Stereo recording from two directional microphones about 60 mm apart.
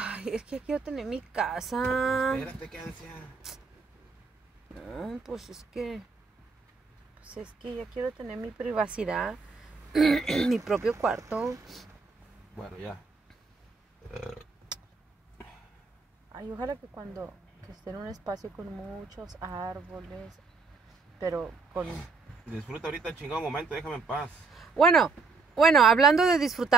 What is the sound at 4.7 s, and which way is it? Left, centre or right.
Speech, centre.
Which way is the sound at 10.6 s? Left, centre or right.
Centre.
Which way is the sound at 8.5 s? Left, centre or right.
Centre.